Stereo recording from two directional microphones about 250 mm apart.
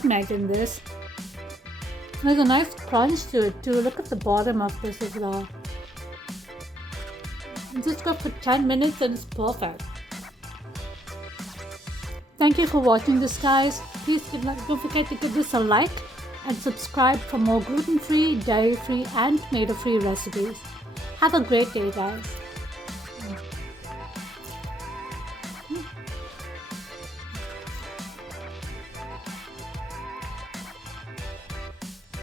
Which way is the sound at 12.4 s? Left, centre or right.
Centre.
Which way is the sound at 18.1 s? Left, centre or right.
Centre.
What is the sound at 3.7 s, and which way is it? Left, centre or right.
Speech, centre.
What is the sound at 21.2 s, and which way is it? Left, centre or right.
Speech, centre.